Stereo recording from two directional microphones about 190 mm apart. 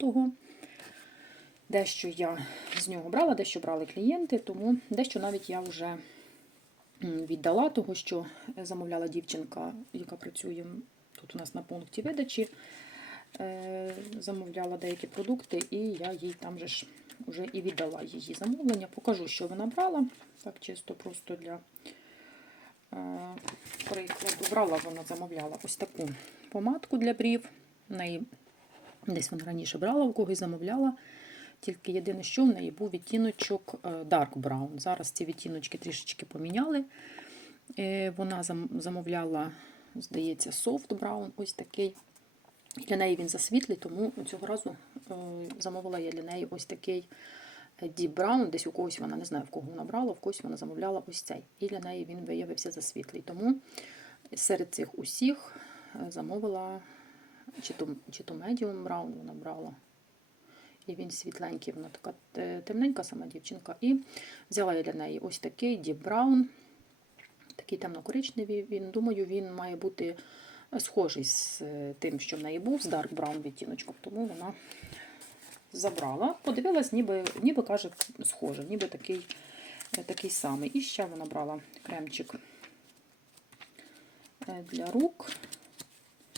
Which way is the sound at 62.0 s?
20° right (ahead or behind).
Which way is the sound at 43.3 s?
25° right (ahead or behind).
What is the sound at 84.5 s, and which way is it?
Speech, 20° right (ahead or behind).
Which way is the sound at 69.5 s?
25° right (ahead or behind).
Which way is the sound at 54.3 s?
5° right (ahead or behind).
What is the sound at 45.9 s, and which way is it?
Speech, 5° right (ahead or behind).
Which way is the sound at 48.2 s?
20° right (ahead or behind).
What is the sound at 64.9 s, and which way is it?
Speech, 10° right (ahead or behind).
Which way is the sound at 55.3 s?
20° right (ahead or behind).